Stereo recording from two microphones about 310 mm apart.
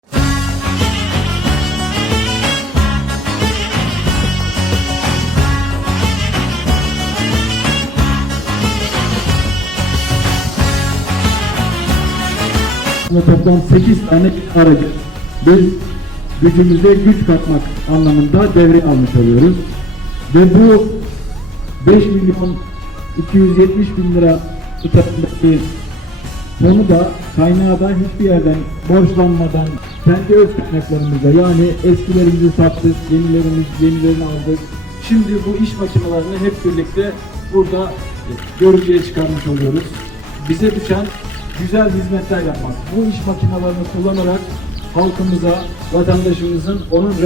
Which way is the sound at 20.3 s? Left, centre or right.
Left.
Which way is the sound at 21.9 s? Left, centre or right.
Left.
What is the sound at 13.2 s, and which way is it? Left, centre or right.
A man's voice, left.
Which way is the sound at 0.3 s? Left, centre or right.
Centre.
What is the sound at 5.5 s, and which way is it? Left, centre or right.
Music, centre.